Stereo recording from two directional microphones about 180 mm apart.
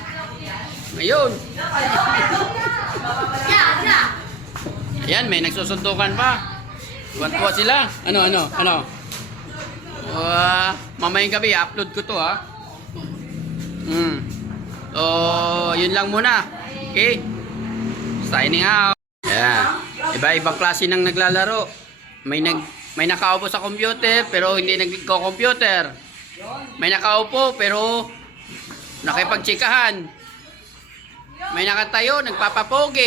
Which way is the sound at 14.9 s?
5° left (ahead or behind).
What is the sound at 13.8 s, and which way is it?
Speech, 20° left (ahead or behind).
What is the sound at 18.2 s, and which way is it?
A man's voice, 5° left (ahead or behind).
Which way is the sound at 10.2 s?
15° left (ahead or behind).